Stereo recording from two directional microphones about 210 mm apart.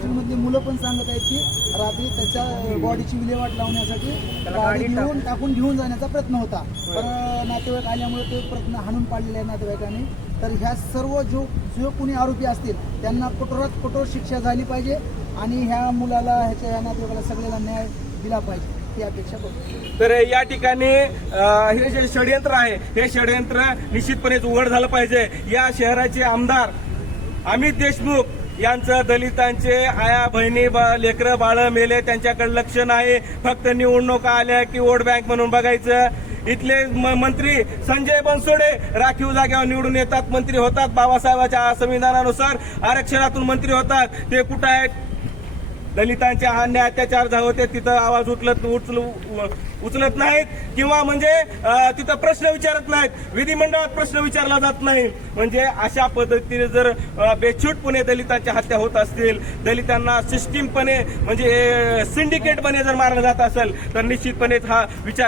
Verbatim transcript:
मध्ये मुलं पण सांगत आहेत की रात्री त्याच्या बॉडीची विल्हेवाट लावण्यासाठी गाडी घेऊन टाकून घेऊन जाण्याचा प्रयत्न होता, पण नातेवाईक आल्यामुळे ते प्रयत्न हाणून पाडलेले आहे नातेवाईकांनी. तर ह्या सर्व जो जो कोणी आरोपी असतील त्यांना कठोरात कठोर शिक्षा झाली पाहिजे आणि ह्या मुलाला ह्याच्या ह्या नातेवाईकाला सगळ्याला न्याय दिला पाहिजे ही अपेक्षा करतो. तर या ठिकाणी हे जे षडयंत्र आहे हे षडयंत्र निश्चितपणे उघड झालं पाहिजे. या शहराचे आमदार अमित देशमुख यांचं दलितांचे आया बहिणी लेकरं बाळ मेले त्यांच्याकडे लक्ष नाही, फक्त निवडणुका आल्या की वोट बँक म्हणून बघायचं. इथले मंत्री संजय बनसोडे राखीव जागेवर निवडून येतात, मंत्री होतात, बाबासाहेबांच्या संविधानानुसार आरक्षणातून मंत्री होतात. ते कुठं आहेत? दलितांचे अन्याय अत्याचार होते तिथं आवाज उचलत उचलू उचलत नाहीत किंवा म्हणजे तिथं प्रश्न विचारत नाहीत, विधिमंडळात प्रश्न विचारला जात नाही. म्हणजे अशा पद्धतीने जर बेछूटपणे दलितांच्या हत्या होत असतील, दलितांना सिस्टीमपणे म्हणजे सिंडिकेटपणे जर मारलं जात असेल तर निश्चितपणे हा विचार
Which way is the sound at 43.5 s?
5° right (ahead or behind).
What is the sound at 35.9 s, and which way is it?
A man's voice, 15° right (ahead or behind).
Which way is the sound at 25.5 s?
15° right (ahead or behind).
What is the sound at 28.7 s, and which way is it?
Speech, 15° right (ahead or behind).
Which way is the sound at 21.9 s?
10° right (ahead or behind).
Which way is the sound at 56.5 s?
5° right (ahead or behind).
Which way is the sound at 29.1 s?
5° right (ahead or behind).